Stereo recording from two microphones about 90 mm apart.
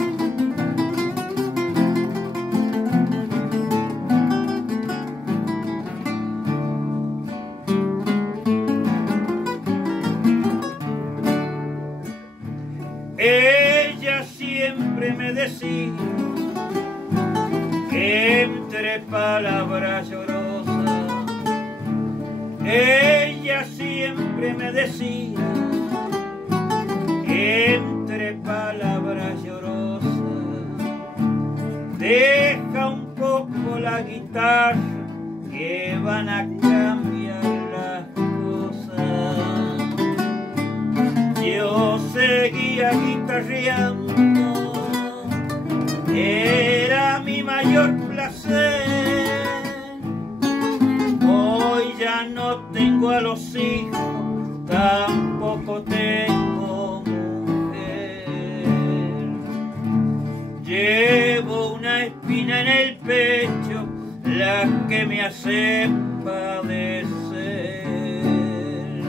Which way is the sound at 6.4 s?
45° right (ahead or behind).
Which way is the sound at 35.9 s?
5° right (ahead or behind).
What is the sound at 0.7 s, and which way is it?
Music, centre (ahead or behind).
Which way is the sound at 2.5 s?
40° right (ahead or behind).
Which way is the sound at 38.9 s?
5° right (ahead or behind).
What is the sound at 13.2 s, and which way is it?
Music, 5° right (ahead or behind).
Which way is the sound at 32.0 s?
5° right (ahead or behind).